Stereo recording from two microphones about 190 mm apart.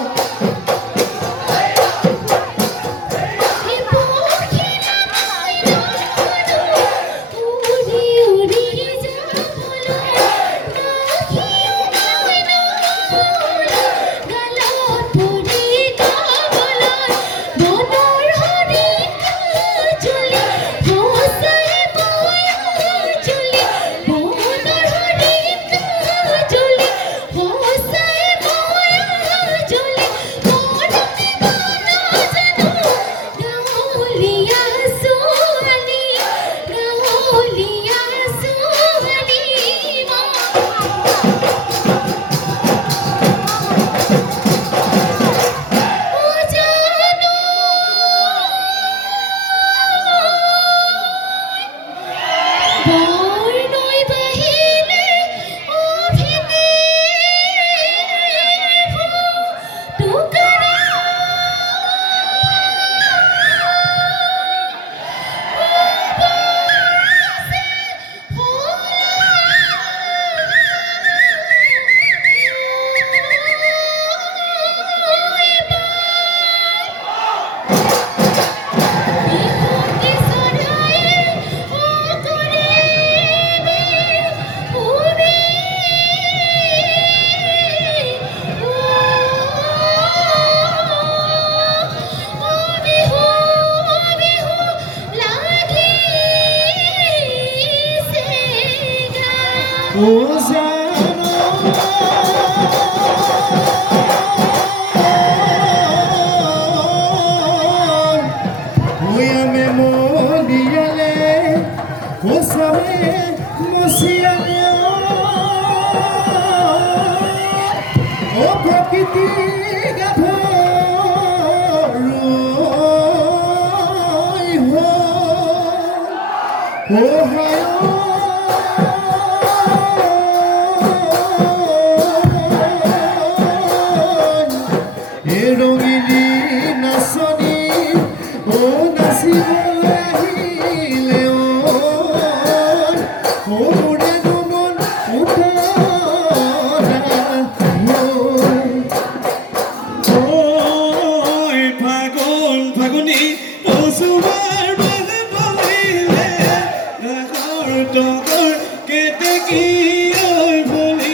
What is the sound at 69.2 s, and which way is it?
Music, 75° left (ahead or behind).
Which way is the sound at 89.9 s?
70° left (ahead or behind).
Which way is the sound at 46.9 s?
75° left (ahead or behind).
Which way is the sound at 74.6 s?
70° left (ahead or behind).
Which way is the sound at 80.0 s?
75° left (ahead or behind).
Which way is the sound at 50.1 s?
75° left (ahead or behind).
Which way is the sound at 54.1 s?
70° left (ahead or behind).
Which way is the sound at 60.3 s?
70° left (ahead or behind).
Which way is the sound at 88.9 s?
80° left.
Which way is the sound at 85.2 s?
75° left (ahead or behind).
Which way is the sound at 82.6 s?
70° left (ahead or behind).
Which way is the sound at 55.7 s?
80° left.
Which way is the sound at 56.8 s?
75° left (ahead or behind).